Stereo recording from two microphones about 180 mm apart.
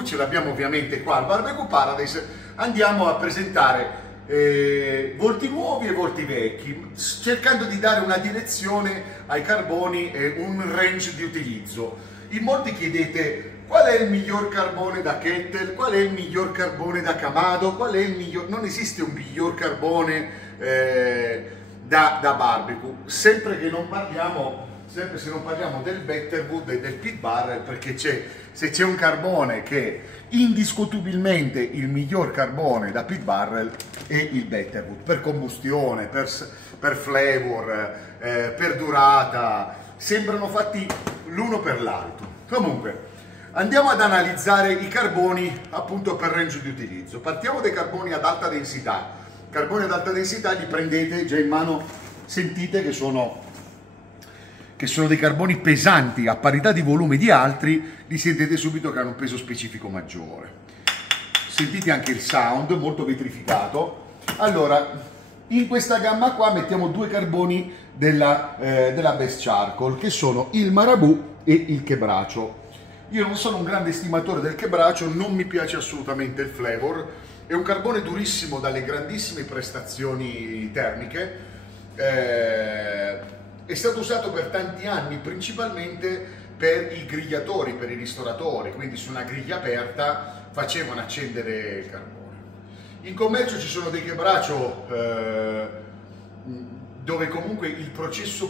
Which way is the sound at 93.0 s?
5° left (ahead or behind).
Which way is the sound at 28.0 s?
Centre (ahead or behind).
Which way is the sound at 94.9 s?
5° left (ahead or behind).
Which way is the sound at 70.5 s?
55° right (ahead or behind).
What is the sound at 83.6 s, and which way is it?
A man's voice, 5° left (ahead or behind).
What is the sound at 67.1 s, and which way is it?
Speech, 35° right (ahead or behind).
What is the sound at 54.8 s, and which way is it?
Speech, 5° right (ahead or behind).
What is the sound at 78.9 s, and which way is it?
A man's voice, 5° left (ahead or behind).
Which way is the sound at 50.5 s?
10° left (ahead or behind).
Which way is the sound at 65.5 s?
25° right (ahead or behind).